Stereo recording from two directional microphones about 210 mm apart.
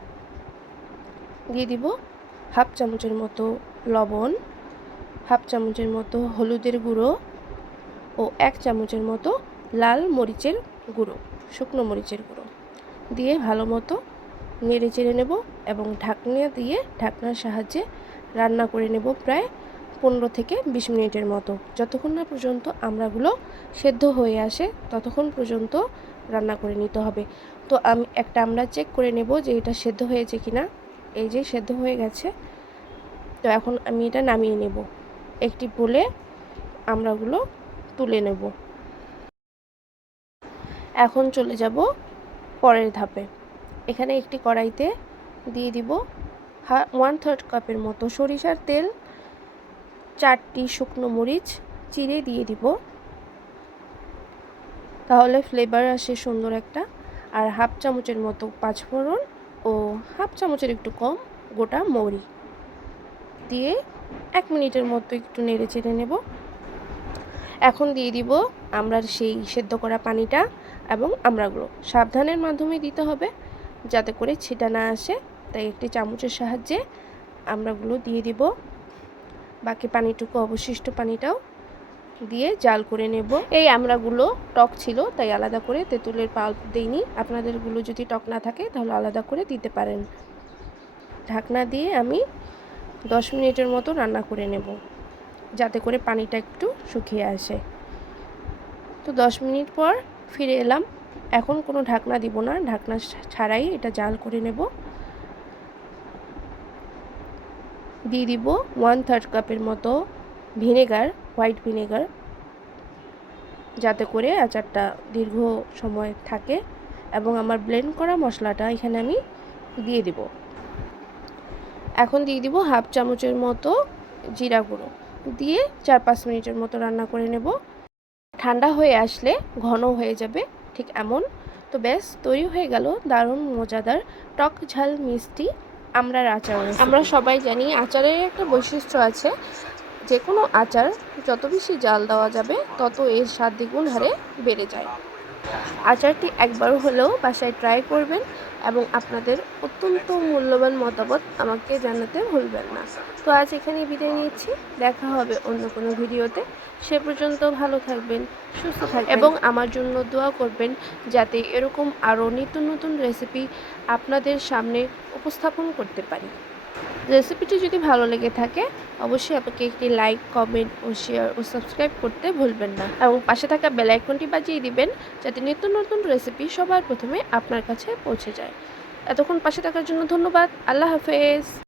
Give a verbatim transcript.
দিয়ে দিব হাফ চামচের মতো লবণ, হাফ চামচের মতো হলুদের গুঁড়ো ও এক চামচের মতো লাল মরিচের গুঁড়ো, শুকনো মরিচের গুঁড়ো দিয়ে ভালো মতো নেড়ে চেড়ে নেব এবং ঢাকনা দিয়ে ঢাকনার সাহায্যে রান্না করে নেব প্রায় পনেরো থেকে বিশ মিনিটের মতো। যতক্ষণ না পর্যন্ত আমড়াগুলো সেদ্ধ হয়ে আসে ততক্ষণ পর্যন্ত রান্না করে নিতে হবে। তো আমি একটা আমড়া চেক করে নেব যে এটা সেদ্ধ হয়েছে কিনা। এই যে সেদ্ধ হয়ে গেছে। তো এখন আমি এটা নামিয়ে নেব, একটি বলে আমড়াগুলো তুলে নেব। এখন চলে যাব পরের ধাপে। এখানে একটি কড়াইতে দিয়ে দিব ওয়ান থার্ড কাপের মতো সরিষার তেল, চারটি শুকনো মরিচ চিড়ে দিয়ে দিব, তাহলে ফ্লেভার আসে সুন্দর একটা। আর হাফ চামচের মতো পাঁচফোড়ন ও হাফ চামচের একটু কম গোটা মৌরি দিয়ে এক মিনিটের মতো একটু নেড়ে চেড়ে নেব। এখন দিয়ে দিব আমরা সেই সেদ্ধ করা পানিটা এবং আমড়াগুলো। সাবধানের মাধ্যমে দিতে হবে যাতে করে ছিটা না আসে, তাই একটি চামচের সাহায্যে আমড়াগুলো দিয়ে দিব। বাকি পানিটুকু অবশিষ্ট পানিটাও দিয়ে জাল করে নেব। এই আমড়াগুলো টক ছিল তাই আলাদা করে তেঁতুলের পাল্প দেইনি, আপনাদেরগুলো যদি টক না থাকে তাহলে আলাদা করে দিতে পারেন। ঢাকনা দিয়ে আমি দশ মিনিটের মতো রান্না করে নেব যাতে করে পানিটা একটু শুকিয়ে আসে। তো দশ মিনিট পর ফিরে এলাম। এখন কোনো ঢাকনা দিব না, ঢাকনা ছাড়াই এটা জাল করে নেব। দিয়ে দিব ওয়ান থার্ড কাপের মতো ভিনেগার, হোয়াইট ভিনেগার, যাতে করে আচারটা দীর্ঘ সময় থাকে। এবং আমার ব্লেন্ড করা মশলাটা এখানে আমি দিয়ে দিব। এখন দিয়ে দিব হাফ চামচের মতো জিরা গুঁড়ো দিয়ে চার পাঁচ মিনিটের মতো রান্না করে নেব। ঠান্ডা হয়ে আসলে ঘন হয়ে যাবে ঠিক এমন। তো ব্যাস তৈরি হয়ে গেল দারুণ মজাদার টক ঝাল মিষ্টি আমড়ার আচার। আমরা সবাই জানি আচারের একটা বৈশিষ্ট্য আছে, যে কোনো আচার যত বেশি জাল দেওয়া যাবে তত এর স্বাদ দ্বিগুণ হারে বেড়ে যায়। আচারটি একবার হলেও বাসায় ট্রাই করবেন এবং আপনাদের অত্যন্ত মূল্যবান মতামত আমাকে জানাতে ভুলবেন না। তো আজ এখানেই বিদায় নিচ্ছি, দেখা হবে অন্য কোনো ভিডিওতে। সে পর্যন্ত ভালো থাকবেন, সুস্থ থাকবেন এবং আমার জন্য দোয়া করবেন যাতে এরকম আরও নিত্য নতুন রেসিপি আপনাদের সামনে উপস্থাপন করতে পারি। রেসিপিটি যদি ভালো লেগে থাকে অবশ্যই আপনাকে একটি লাইক, কমেন্ট ও শেয়ার ও সাবস্ক্রাইব করতে ভুলবেন না এবং পাশে থাকা বেল আইকনটি বাজিয়ে দিবেন যাতে নিত্য নতুন রেসিপি সবার প্রথমে আপনার কাছে পৌঁছে যায়। এতক্ষণ পাশে থাকার জন্য ধন্যবাদ। আল্লাহ হাফেজ।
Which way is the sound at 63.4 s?
10° right (ahead or behind).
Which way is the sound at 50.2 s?
10° right (ahead or behind).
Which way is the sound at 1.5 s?
5° right (ahead or behind).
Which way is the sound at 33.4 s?
Centre (ahead or behind).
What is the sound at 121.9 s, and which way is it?
A woman's voice, 5° right (ahead or behind).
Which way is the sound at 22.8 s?
Centre (ahead or behind).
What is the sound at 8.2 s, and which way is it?
A woman's voice, 5° right (ahead or behind).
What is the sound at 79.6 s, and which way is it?
A woman's voice, 5° right (ahead or behind).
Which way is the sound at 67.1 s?
10° right (ahead or behind).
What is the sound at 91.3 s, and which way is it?
Speech, 5° right (ahead or behind).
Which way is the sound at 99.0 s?
Centre (ahead or behind).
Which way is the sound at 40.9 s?
5° right (ahead or behind).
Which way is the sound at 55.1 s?
5° right (ahead or behind).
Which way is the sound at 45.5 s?
10° right (ahead or behind).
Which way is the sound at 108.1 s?
5° right (ahead or behind).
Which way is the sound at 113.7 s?
5° right (ahead or behind).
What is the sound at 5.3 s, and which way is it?
A woman's voice, 5° right (ahead or behind).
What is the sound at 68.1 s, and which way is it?
A woman's voice, centre (ahead or behind).